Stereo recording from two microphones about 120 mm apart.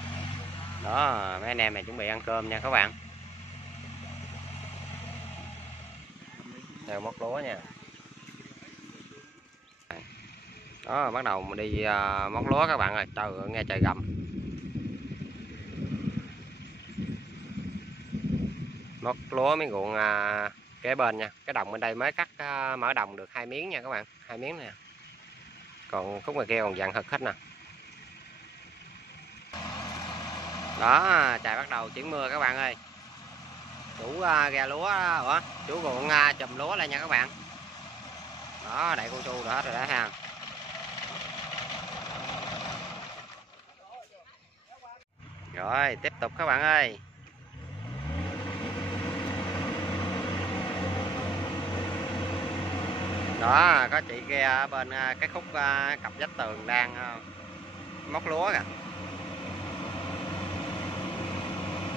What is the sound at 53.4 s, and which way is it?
Speech, centre (ahead or behind).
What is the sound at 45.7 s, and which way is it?
Speech, centre (ahead or behind).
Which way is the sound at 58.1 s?
Centre (ahead or behind).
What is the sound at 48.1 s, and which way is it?
Vehicle, 35° left (ahead or behind).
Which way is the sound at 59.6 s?
45° left (ahead or behind).